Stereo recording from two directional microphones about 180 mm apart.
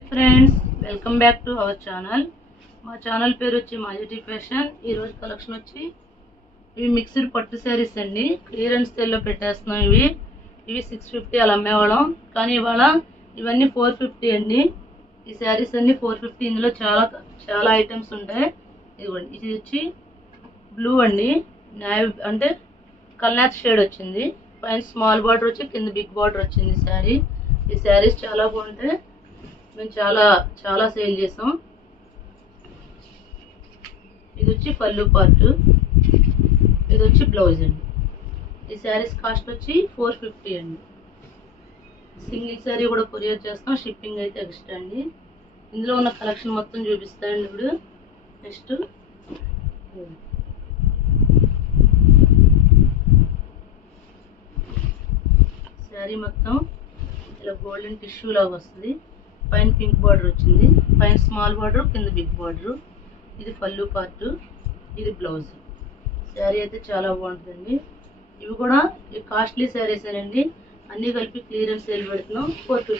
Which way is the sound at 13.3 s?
15° left (ahead or behind).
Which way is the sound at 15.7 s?
15° left (ahead or behind).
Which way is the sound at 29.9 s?
15° left (ahead or behind).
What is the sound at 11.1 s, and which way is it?
A woman's voice, 10° left (ahead or behind).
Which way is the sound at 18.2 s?
15° left (ahead or behind).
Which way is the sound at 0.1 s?
10° left (ahead or behind).